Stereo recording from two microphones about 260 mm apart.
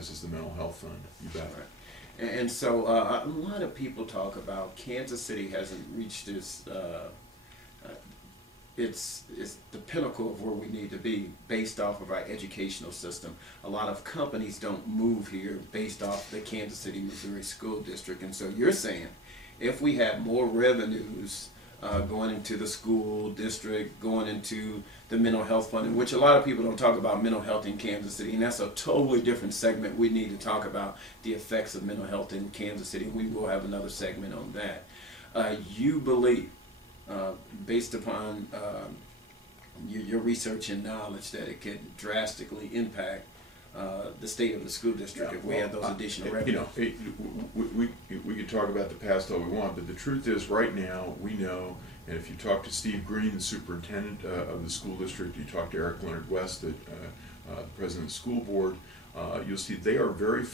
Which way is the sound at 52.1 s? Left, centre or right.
Centre.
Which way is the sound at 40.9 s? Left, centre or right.
Left.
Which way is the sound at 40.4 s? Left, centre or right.
Centre.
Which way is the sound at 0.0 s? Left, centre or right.
Centre.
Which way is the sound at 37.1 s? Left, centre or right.
Centre.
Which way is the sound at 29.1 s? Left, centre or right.
Centre.